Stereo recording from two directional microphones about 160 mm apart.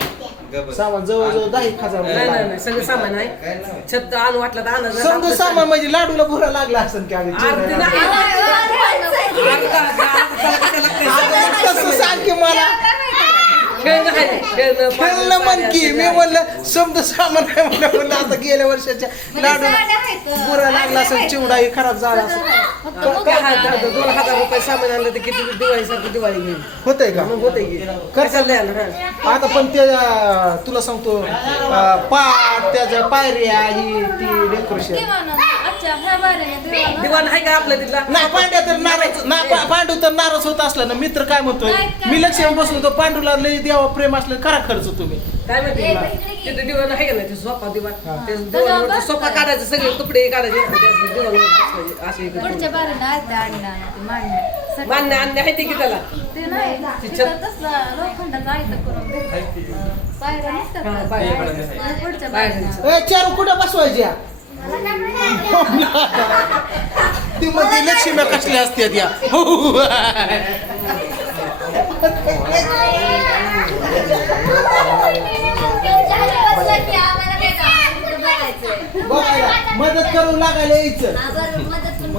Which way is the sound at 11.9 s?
5° left (ahead or behind).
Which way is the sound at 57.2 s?
10° right (ahead or behind).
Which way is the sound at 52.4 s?
30° left (ahead or behind).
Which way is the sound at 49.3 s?
5° left (ahead or behind).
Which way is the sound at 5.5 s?
5° right (ahead or behind).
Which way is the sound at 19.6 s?
55° left (ahead or behind).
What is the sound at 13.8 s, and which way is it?
A man's voice, centre (ahead or behind).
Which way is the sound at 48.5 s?
25° left (ahead or behind).